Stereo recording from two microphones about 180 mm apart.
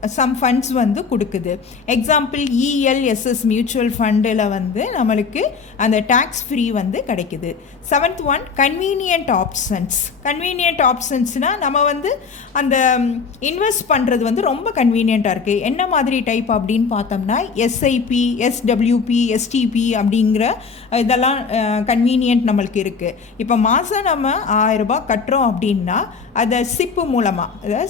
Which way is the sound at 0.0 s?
40° left (ahead or behind).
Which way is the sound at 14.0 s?
40° left (ahead or behind).